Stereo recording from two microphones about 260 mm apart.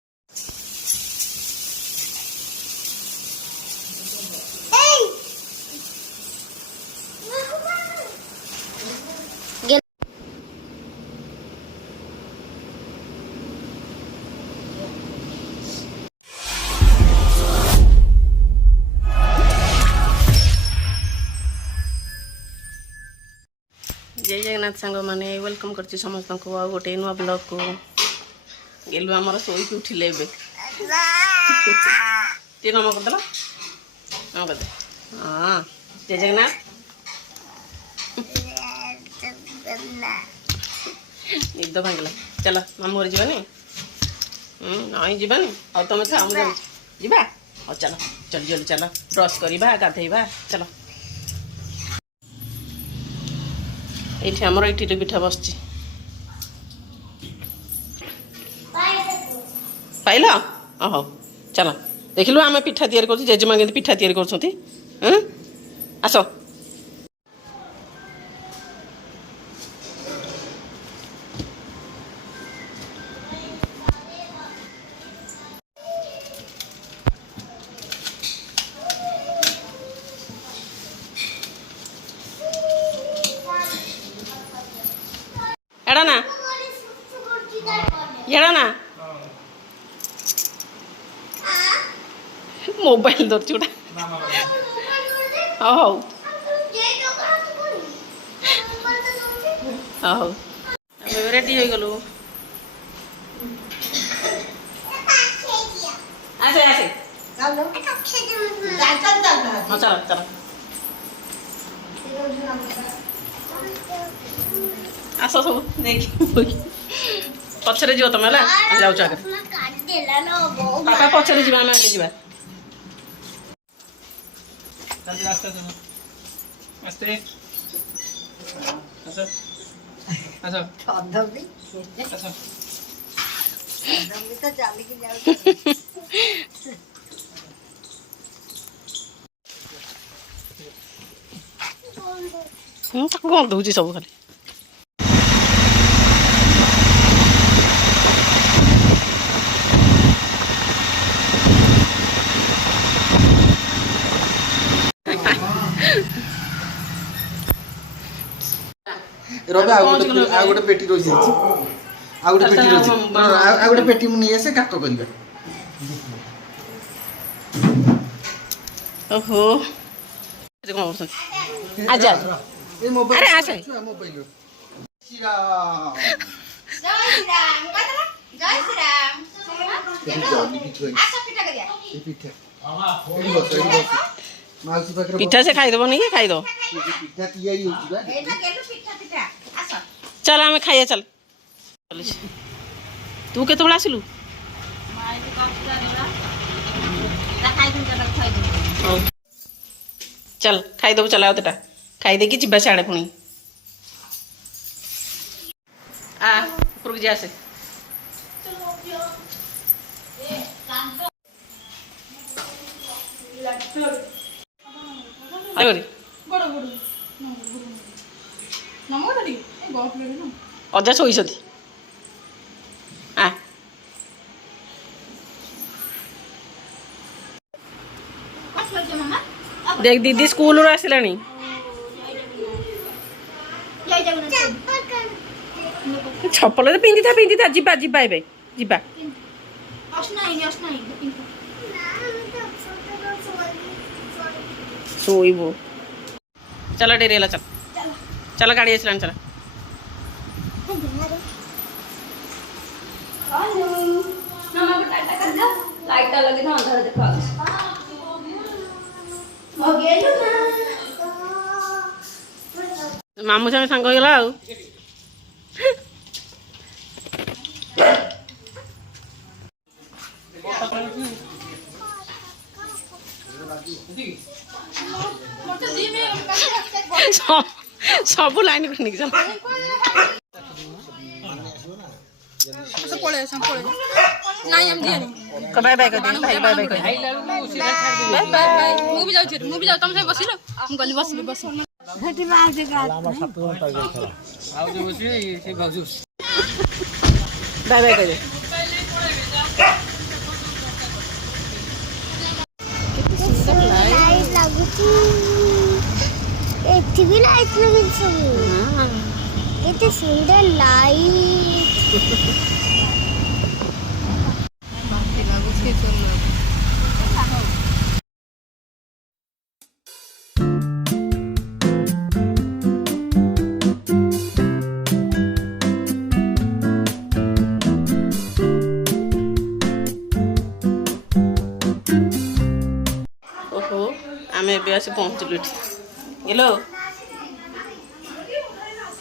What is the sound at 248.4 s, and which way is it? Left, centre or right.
A man's voice, centre.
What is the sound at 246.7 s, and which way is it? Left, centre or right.
Speech, centre.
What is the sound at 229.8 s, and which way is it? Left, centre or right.
Speech, centre.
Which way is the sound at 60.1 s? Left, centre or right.
Centre.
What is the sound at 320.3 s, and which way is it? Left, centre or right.
Music, centre.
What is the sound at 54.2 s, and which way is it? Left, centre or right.
A woman's voice, centre.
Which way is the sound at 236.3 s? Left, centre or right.
Centre.